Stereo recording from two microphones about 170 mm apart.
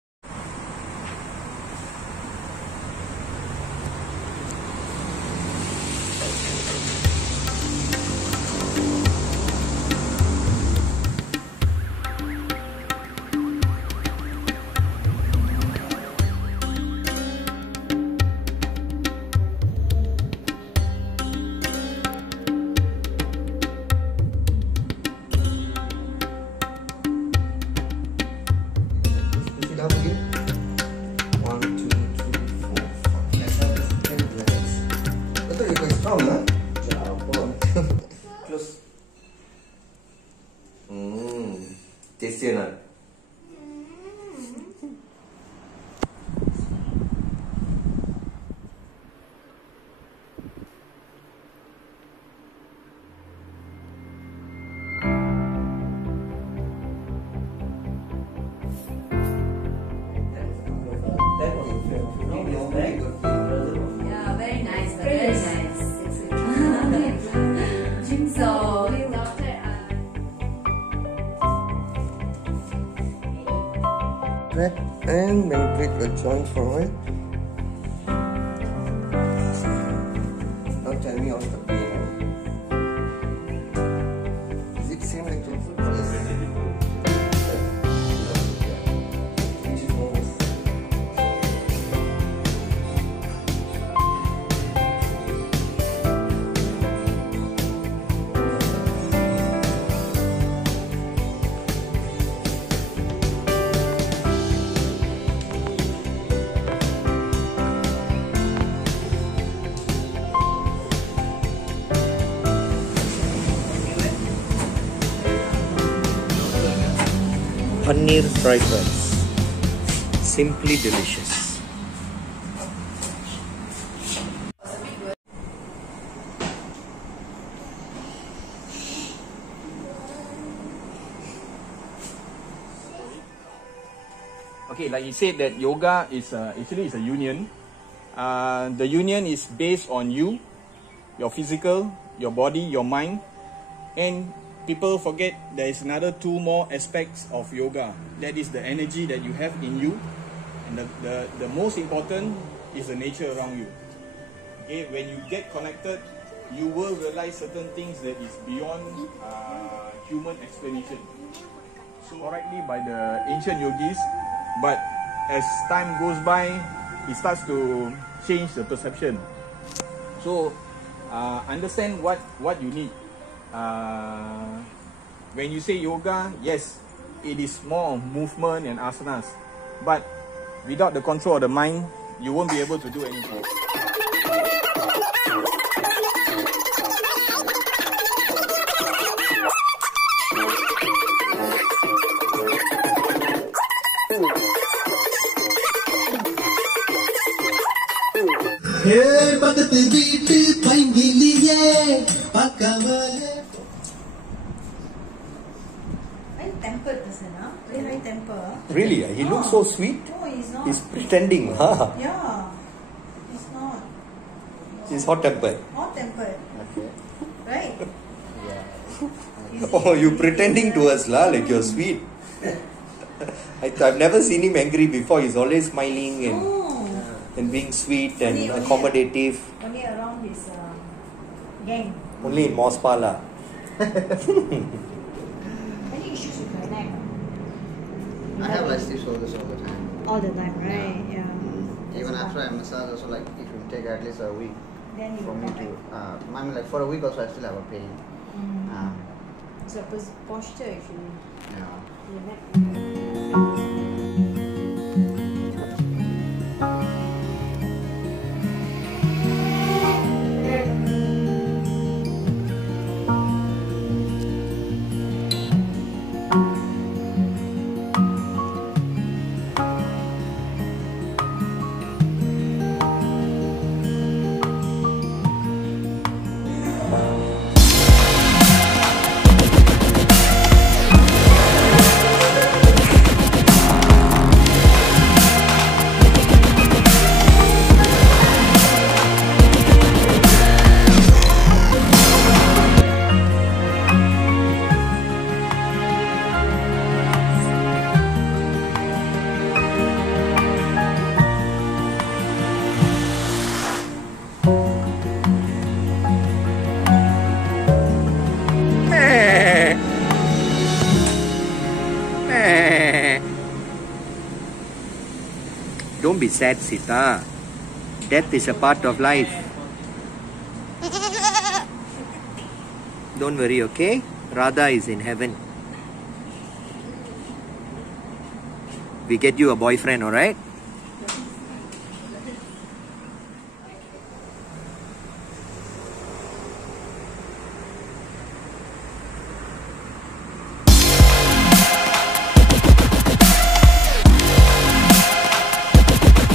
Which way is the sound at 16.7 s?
Centre (ahead or behind).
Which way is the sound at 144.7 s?
35° right (ahead or behind).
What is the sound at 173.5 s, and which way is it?
Speech, 5° right (ahead or behind).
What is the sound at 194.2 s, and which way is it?
Music, 20° left (ahead or behind).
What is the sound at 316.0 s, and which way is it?
Speech, centre (ahead or behind).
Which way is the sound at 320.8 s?
Centre (ahead or behind).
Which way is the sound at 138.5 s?
10° left (ahead or behind).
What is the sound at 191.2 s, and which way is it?
Music, 20° right (ahead or behind).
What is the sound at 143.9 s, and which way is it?
Speech, 20° right (ahead or behind).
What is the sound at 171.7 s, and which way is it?
A man's voice, 30° right (ahead or behind).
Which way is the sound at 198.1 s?
15° right (ahead or behind).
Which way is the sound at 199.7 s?
35° right (ahead or behind).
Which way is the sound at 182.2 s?
Centre (ahead or behind).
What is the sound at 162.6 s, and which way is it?
Speech, 5° left (ahead or behind).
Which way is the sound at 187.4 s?
20° right (ahead or behind).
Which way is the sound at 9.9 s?
Centre (ahead or behind).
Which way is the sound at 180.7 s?
20° left (ahead or behind).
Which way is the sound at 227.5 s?
5° left (ahead or behind).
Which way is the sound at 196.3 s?
10° right (ahead or behind).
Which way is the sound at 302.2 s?
Centre (ahead or behind).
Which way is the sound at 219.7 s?
Centre (ahead or behind).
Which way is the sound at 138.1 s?
5° left (ahead or behind).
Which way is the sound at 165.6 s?
30° left (ahead or behind).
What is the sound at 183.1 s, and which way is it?
Music, 20° right (ahead or behind).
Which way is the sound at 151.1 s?
80° right.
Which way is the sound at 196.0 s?
Centre (ahead or behind).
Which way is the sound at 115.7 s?
Centre (ahead or behind).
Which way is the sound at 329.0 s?
5° left (ahead or behind).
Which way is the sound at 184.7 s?
20° right (ahead or behind).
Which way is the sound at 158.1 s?
25° right (ahead or behind).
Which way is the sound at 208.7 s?
10° right (ahead or behind).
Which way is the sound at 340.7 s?
Centre (ahead or behind).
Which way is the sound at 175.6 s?
30° left (ahead or behind).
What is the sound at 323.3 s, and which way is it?
Speech, centre (ahead or behind).